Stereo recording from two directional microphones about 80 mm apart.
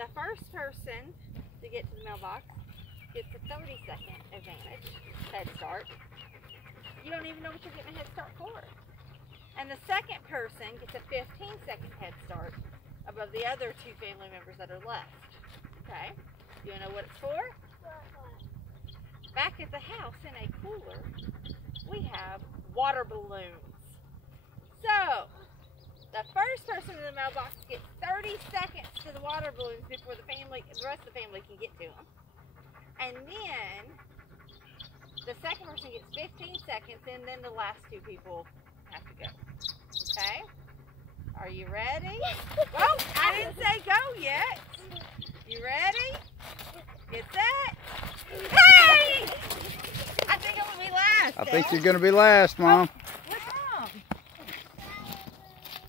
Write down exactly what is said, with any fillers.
The first person to get to the mailbox gets a thirty second advantage, head start. You don't even know what you're getting a head start for. And the second person gets a fifteen second head start above the other two family members that are left. Okay? You know what it's for? Back at the house in a cooler, we have water balloons. So, the first person in the mailbox gets thirty seconds to the water balloons before the family, the rest of the family can get to them. And then, the second person gets fifteen seconds, and then the last two people have to go. Okay? Are you ready? Oh, I didn't say go yet. You ready? Get set. Hey! I think I'm going to be last. I think you're going to be last, Mom.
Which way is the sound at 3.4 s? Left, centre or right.
Right.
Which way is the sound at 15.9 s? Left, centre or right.
Centre.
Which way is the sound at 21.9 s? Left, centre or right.
Right.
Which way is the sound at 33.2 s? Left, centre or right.
Right.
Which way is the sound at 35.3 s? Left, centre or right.
Right.